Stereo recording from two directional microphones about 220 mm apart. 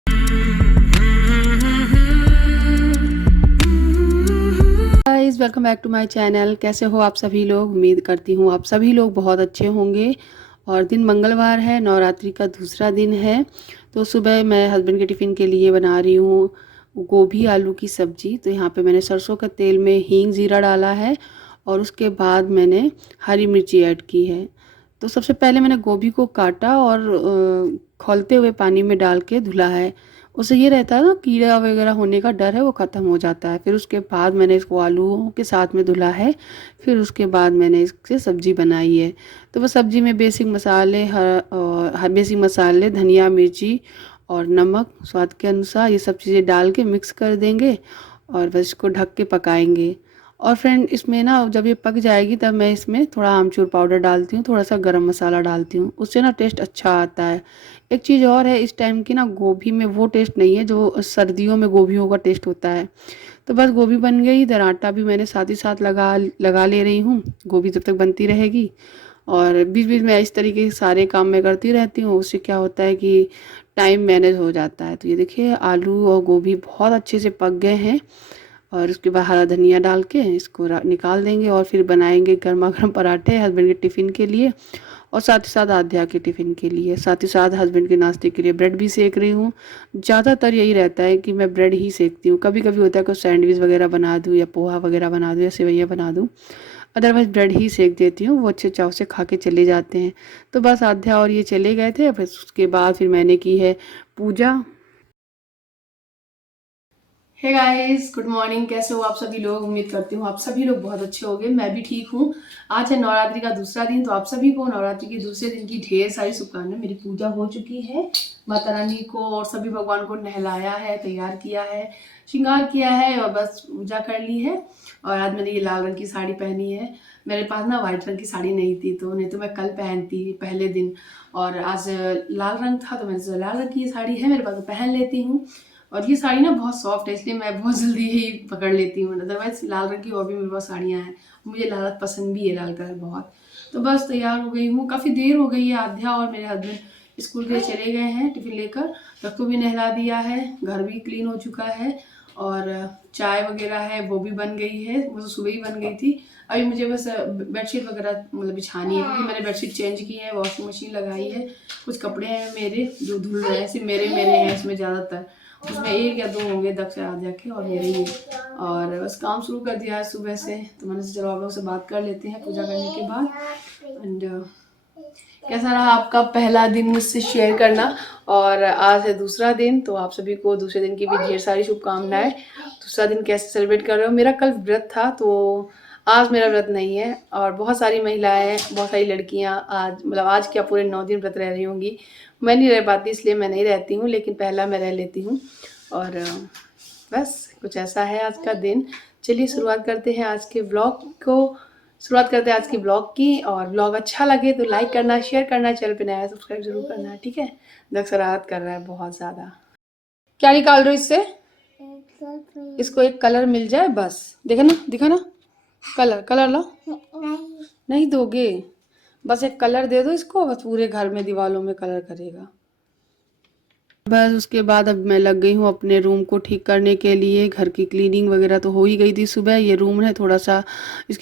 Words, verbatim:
Welcome back to my channel. कैसे हो आप सभी लोग? उम्मीद करती हूँ आप सभी लोग बहुत अच्छे होंगे। और दिन मंगलवार है, नवरात्रि का दूसरा दिन है। तो सुबह मैं हस्बैंड के टिफ़िन के लिए बना रही हूँ गोभी आलू की सब्ज़ी। तो यहाँ पे मैंने सरसों का तेल में हींग जीरा डाला है और उसके बाद मैंने हरी मिर्ची ऐड की है। तो सबसे पहले मैंने गोभी को काटा और खौलते हुए पानी में डाल के धुला है। उससे ये रहता है ना, कीड़ा वगैरह होने का डर है वो ख़त्म हो जाता है। फिर उसके बाद मैंने इसको आलूओं के साथ में धुला है। फिर उसके बाद मैंने इससे सब्ज़ी बनाई है। तो बस सब्ज़ी में बेसिक मसाले हर बेसिक मसाले धनिया मिर्ची और नमक स्वाद के अनुसार ये सब चीज़ें डाल के मिक्स कर देंगे और बस इसको ढक के पकाएंगे। और फ्रेंड इसमें ना जब ये पक जाएगी तब मैं इसमें थोड़ा आमचूर पाउडर डालती हूँ, थोड़ा सा गरम मसाला डालती हूँ, उससे ना टेस्ट अच्छा आता है। एक चीज़ और है, इस टाइम की ना गोभी में वो टेस्ट नहीं है जो सर्दियों में गोभियों का टेस्ट होता है। तो बस गोभी बन गई, इधर आटा भी मैंने साथ ही साथ लगा लगा ले रही हूँ। गोभी जब तक बनती रहेगी और बीच बीच में इस तरीके के सारे काम मैं करती रहती हूँ। उससे क्या होता है कि टाइम मैनेज हो जाता है। तो ये देखिए आलू और गोभी बहुत अच्छे से पक गए हैं और उसके बाद हरा धनिया डाल के इसको निकाल देंगे और फिर बनाएंगे गर्मा गर्म पराठे हस्बैंड के टिफ़िन के लिए और साथ ही साथ आध्या के टिफ़िन के लिए। साथ ही साथ हस्बैंड के नाश्ते के लिए ब्रेड भी सेक रही हूँ। ज़्यादातर यही रहता है कि मैं ब्रेड ही सेकती हूँ। कभी कभी होता है कि सैंडविच वगैरह बना दूँ या पोहा वगैरह बना दूँ या सेवइयाँ बना दूँ, अदरवाइज़ ब्रेड ही सेक देती हूँ। वो अच्छे चाव से खा के चले जाते हैं। तो बस आध्या और ये चले गए थे। फिर उसके बाद फिर मैंने की है पूजा। Hey guys, good morning. कैसे हो आप सभी लोग? उम्मीद करती हूँ आप सभी लोग बहुत अच्छे होंगे। मैं भी ठीक हूँ। आज है नवरात्रि का दूसरा दिन, तो आप सभी को नवरात्रि के दूसरे दिन की ढेर सारी शुभकामनाएं। मेरी पूजा हो चुकी है, माता रानी को और सभी भगवान को नहलाया है, तैयार किया है, श्रृंगार किया है और बस पूजा कर ली है। और आज मैंने ये लाल रंग की साड़ी पहनी है। मेरे पास ना वाइट रंग की साड़ी नहीं थी, तो नहीं तो मैं कल पहनती पहले दिन, और आज लाल रंग था तो मैंने लाल रंग की साड़ी है मेरे पास तो पहन लेती हूँ। और ये साड़ी ना बहुत सॉफ्ट है, इसलिए मैं बहुत जल्दी ही पकड़ लेती हूँ। अदरवाइज लाल रंग की और भी मेरे पास साड़ियाँ हैं, मुझे लाल पसंद भी है, लाल कलर बहुत। तो बस तैयार हो गई हूँ। काफ़ी देर हो गई है। आध्या और मेरे हस्बैंड स्कूल के चले गए हैं टिफ़िन लेकर। रक्तू भी नहला दिया है, घर भी क्लीन हो चुका है और चाय वगैरह है वो भी बन गई है। वो तो सुबह ही बन गई थी। अभी मुझे बस बेडशीट वगैरह मतलब बिछानी है, क्योंकि मैंने बेडशीट चेंज की है, वॉशिंग मशीन लगाई है। कुछ कपड़े हैं मेरे जो धुल रहे हैं, सिर्फ मेरे मेरे हैं इसमें ज़्यादातर, उसमें एक या दो होंगे दक्ष आध्या के और मेरे ही। और बस काम शुरू कर दिया है सुबह से। तो मैंने से चलो आप लोगों से बात कर लेते हैं पूजा करने के बाद। एंड कैसा रहा आपका पहला दिन मुझसे शेयर करना। और आज है दूसरा दिन, तो आप सभी को दूसरे दिन की भी ढेर सारी शुभकामनाएं। दूसरा दिन कैसे सेलिब्रेट कर रहे हो? मेरा कल व्रत था, तो आज मेरा व्रत नहीं है। और बहुत सारी महिलाएं, बहुत सारी लड़कियां आज मतलब आज क्या पूरे नौ दिन व्रत रह रही होंगी। मैं नहीं रह पाती इसलिए मैं नहीं रहती हूँ, लेकिन पहला मैं रह लेती हूँ। और बस कुछ ऐसा है आज का दिन। चलिए शुरुआत करते हैं आज के ब्लॉग को शुरुआत करते हैं आज की ब्लॉग की। और ब्लॉग अच्छा लगे तो लाइक करना, शेयर करना, चैनल पे नया है सब्सक्राइब जरूर करना, ठीक है? दक्षराहत कर रहा है बहुत ज़्यादा। क्या निकाल रहे हो इससे? इसको एक कलर मिल जाए बस। देखा ना, दिखा ना, कलर कलर लो। नहीं, नहीं दोगे? बस एक कलर दे दो इसको, बस पूरे घर में दीवारों में कलर करेगा बस। उसके बाद अब मैं लग गई हूँ अपने रूम को ठीक करने के लिए। घर की क्लीनिंग वगैरह तो हो ही गई थी सुबह। ये रूम है थोड़ा सा, इसकी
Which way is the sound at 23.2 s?
30° right (ahead or behind).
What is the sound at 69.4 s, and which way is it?
Speech, 30° right (ahead or behind).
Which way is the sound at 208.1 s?
Centre (ahead or behind).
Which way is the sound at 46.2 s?
30° right (ahead or behind).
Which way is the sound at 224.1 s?
35° right (ahead or behind).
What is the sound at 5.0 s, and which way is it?
Speech, 30° right (ahead or behind).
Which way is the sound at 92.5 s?
35° right (ahead or behind).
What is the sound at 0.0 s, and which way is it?
Music, centre (ahead or behind).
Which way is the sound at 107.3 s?
10° right (ahead or behind).